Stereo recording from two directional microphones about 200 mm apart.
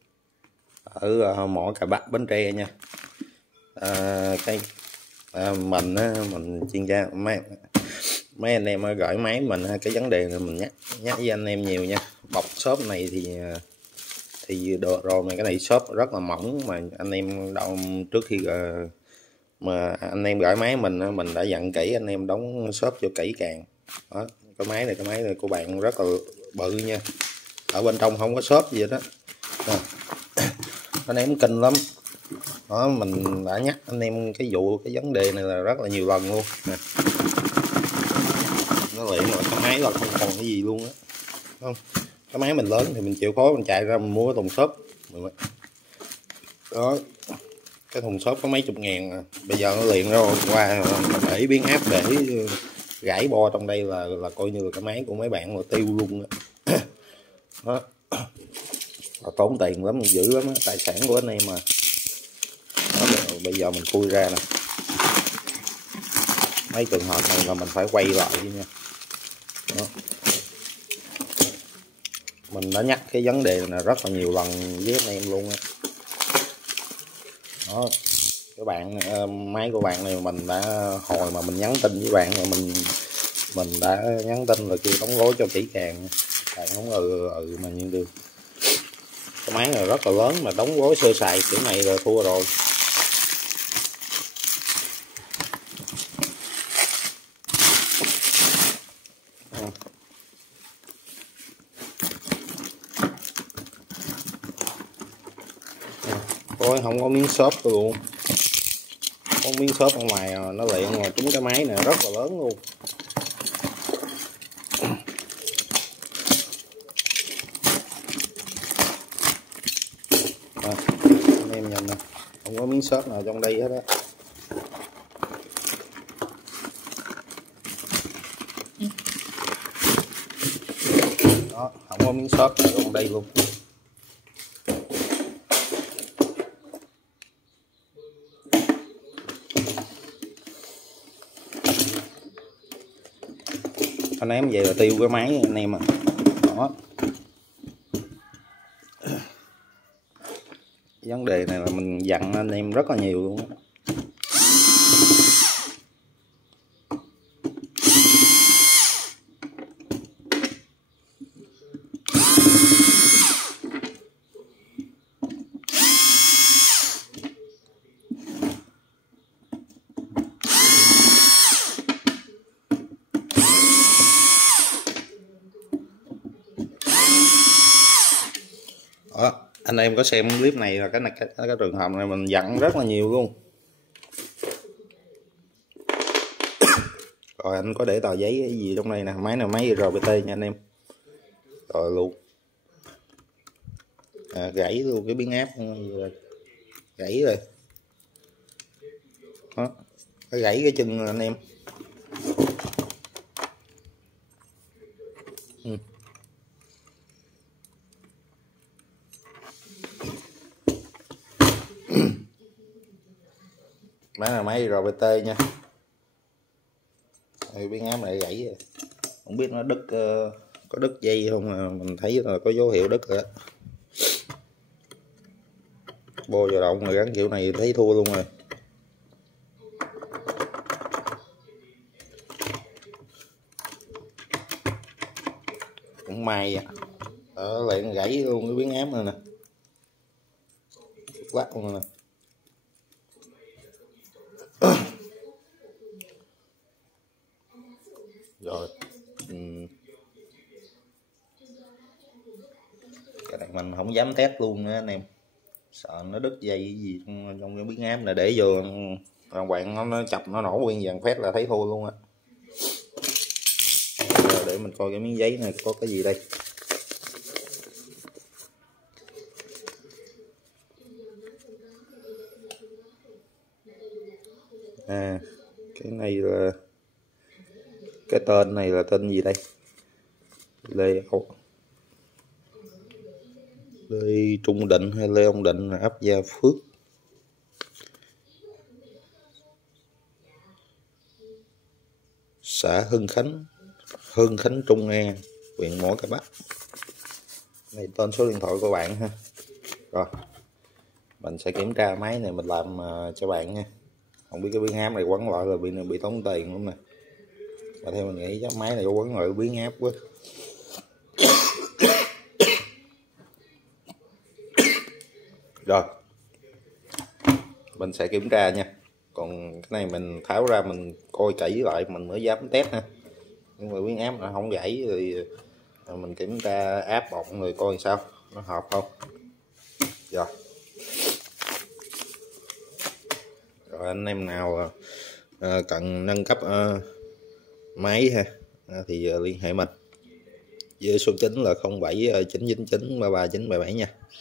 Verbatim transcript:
ở mỏ Cà Bắc, Bến Tre nha. À, cái à, mình á, mình chuyên gia mấy mấy anh em gửi máy mình cái vấn đề là mình nhắc nhắc với anh em nhiều nha. Bọc xốp này thì thì được rồi, mà cái này xốp rất là mỏng, mà anh em đâu trước khi mà anh em gửi máy mình mình đã dặn kỹ anh em đóng xốp cho kỹ càng. Đó, cái máy này cái máy này của bạn rất là bự nha, ở bên trong không có xốp gì đó. À, anh em kinh lắm. Đó, mình đã nhắc anh em cái vụ cái vấn đề này là rất là nhiều lần luôn nè. Nó liền rồi, cái máy là không còn cái gì luôn á, không? Cái máy mình lớn thì mình chịu khó mình chạy ra mình mua cái thùng xốp. Đó, cái thùng xốp có mấy chục ngàn à. Bây giờ nó liền ra qua để biến áp để gãy bo trong đây là là coi như là cái máy của mấy bạn là tiêu luôn đó. Đó. Và tốn tiền lắm, dữ lắm đó. Tài sản của anh em mà. Đó, bây giờ mình khui ra nè. Mấy trường hợp này là mình phải quay lại nha. Đó. Mình đã nhắc cái vấn đề này rất là nhiều lần với anh em luôn á. Đó, các bạn máy của bạn này mình đã hồi mà mình nhắn tin với bạn rồi, mình mình đã nhắn tin là kêu đóng gói cho kỹ càng, bạn không ừ ừ mà như được. Cái máy này rất là lớn mà đóng gói sơ sài kiểu này là thua rồi. Ôi, không có miếng xốp luôn, có miếng xốp ở ngoài nó liền ngoài trúng cái máy này rất là lớn luôn. À, anh em nhìn nè, không có miếng xốp nào trong đây hết á. Đó, không có miếng xốp nào trong đây luôn. Anh em về là tiêu cái máy anh em à. Đó, vấn đề này là mình dặn anh em rất là nhiều luôn đó. Đó, anh em có xem clip này là cái này cái, cái trường hợp này mình dặn rất là nhiều luôn. Rồi anh có để tờ giấy cái gì trong đây nè, máy này máy rờ pê tê nha anh em. Rồi luôn. À, gãy luôn cái biến áp, gãy rồi. Đó, phải gãy cái chân anh em. Ừ. Máy là máy rờ pê tê nha. Đây, biến áp này gãy rồi. Không biết nó đứt uh, có đứt dây không mà mình thấy là có dấu hiệu đứt rồi đó. Bô vào động rồi gắn kiểu này thấy thua luôn rồi. Cũng may à. Ở lại gãy luôn cái biến áp này nè. Quát luôn nè. Rồi. Uhm. Cái này mình không dám test luôn nữa anh em. Sợ nó đứt dây cái gì trong, trong cái biến áp này để vô bạn nó, nó chập nó nổ nguyên vàng phét là thấy thua luôn á. Để mình coi cái miếng giấy này có cái gì đây. À, cái này là cái tên này là tên gì đây? Lê Lê Trung Định hay Lê Ông Định là ấp Gia Phước. Xã Hưng Khánh, Hưng Khánh Trung An, huyện Mỏ Cày Bắc. Này tên số điện thoại của bạn ha. Rồi. Mình sẽ kiểm tra máy này mình làm uh, cho bạn nha. Không biết cái biến áp này quấn lại là bị bị tốn tiền không nè. Mà theo mình nghĩ chắc máy này có quấn lại biến áp quá. Rồi. Mình sẽ kiểm tra nha. Còn cái này mình tháo ra mình coi kỹ lại mình mới dám test ha. Nhưng mà biến áp nó không gãy thì mình kiểm tra áp bọng rồi coi sao nó hợp không. Rồi. Rồi anh em nào à, cần nâng cấp à, máy ha à, thì à, liên hệ mình với số chính là không bảy chín chín chín ba ba chín bảy bảy nha.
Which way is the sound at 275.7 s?
15° right (ahead or behind).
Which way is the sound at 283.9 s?
30° left (ahead or behind).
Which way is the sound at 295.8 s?
30° left (ahead or behind).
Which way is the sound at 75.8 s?
10° left (ahead or behind).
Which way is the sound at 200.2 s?
20° left (ahead or behind).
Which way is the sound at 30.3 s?
Centre (ahead or behind).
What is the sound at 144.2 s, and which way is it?
Speech, 5° right (ahead or behind).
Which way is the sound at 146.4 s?
5° left (ahead or behind).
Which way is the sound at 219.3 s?
40° left (ahead or behind).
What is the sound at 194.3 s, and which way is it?
Speech, 25° left (ahead or behind).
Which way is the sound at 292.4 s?
30° left (ahead or behind).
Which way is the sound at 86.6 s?
20° left (ahead or behind).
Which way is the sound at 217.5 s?
25° left (ahead or behind).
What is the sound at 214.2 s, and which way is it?
Speech, 20° left (ahead or behind).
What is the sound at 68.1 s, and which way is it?
Speech, 15° left (ahead or behind).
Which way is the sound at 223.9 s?
25° left (ahead or behind).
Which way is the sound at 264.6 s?
Centre (ahead or behind).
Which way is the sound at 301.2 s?
10° right (ahead or behind).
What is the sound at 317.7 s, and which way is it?
Speech, 5° right (ahead or behind).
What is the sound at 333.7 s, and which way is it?
A man's voice, centre (ahead or behind).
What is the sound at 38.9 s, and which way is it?
Speech, centre (ahead or behind).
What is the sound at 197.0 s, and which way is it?
Speech, 35° left (ahead or behind).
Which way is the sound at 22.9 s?
Centre (ahead or behind).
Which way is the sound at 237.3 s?
25° left (ahead or behind).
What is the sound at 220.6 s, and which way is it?
Speech, 50° left (ahead or behind).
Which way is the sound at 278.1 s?
15° right (ahead or behind).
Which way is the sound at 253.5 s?
55° left (ahead or behind).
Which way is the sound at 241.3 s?
25° left (ahead or behind).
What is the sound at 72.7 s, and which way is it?
Speech, centre (ahead or behind).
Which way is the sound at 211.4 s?
10° left (ahead or behind).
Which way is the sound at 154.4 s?
20° left (ahead or behind).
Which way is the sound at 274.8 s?
15° right (ahead or behind).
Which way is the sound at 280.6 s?
10° right (ahead or behind).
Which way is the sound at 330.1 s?
15° left (ahead or behind).